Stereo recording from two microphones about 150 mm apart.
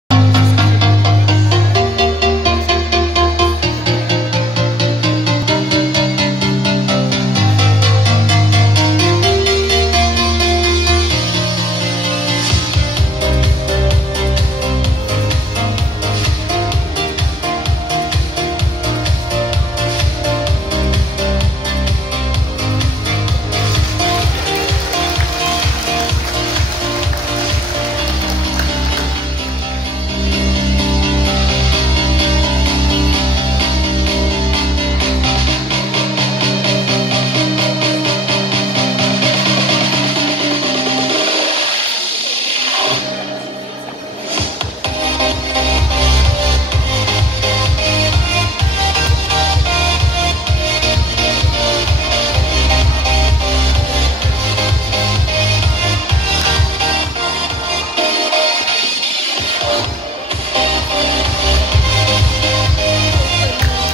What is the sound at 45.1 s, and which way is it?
Music, 40° right (ahead or behind).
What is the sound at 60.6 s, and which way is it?
Music, 40° right (ahead or behind).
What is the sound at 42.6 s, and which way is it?
Music, 35° right (ahead or behind).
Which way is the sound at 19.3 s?
35° right (ahead or behind).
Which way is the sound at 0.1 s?
30° right (ahead or behind).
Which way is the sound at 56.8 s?
40° right (ahead or behind).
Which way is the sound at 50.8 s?
40° right (ahead or behind).